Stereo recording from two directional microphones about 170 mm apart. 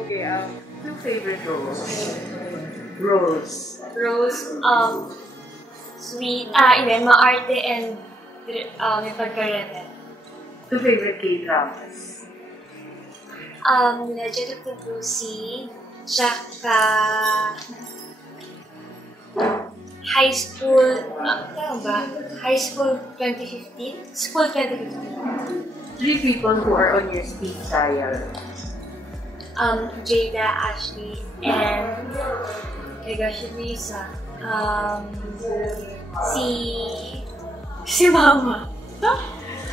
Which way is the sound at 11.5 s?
15° left (ahead or behind).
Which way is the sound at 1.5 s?
5° left (ahead or behind).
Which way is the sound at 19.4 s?
Centre (ahead or behind).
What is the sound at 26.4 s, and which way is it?
A woman's voice, 5° left (ahead or behind).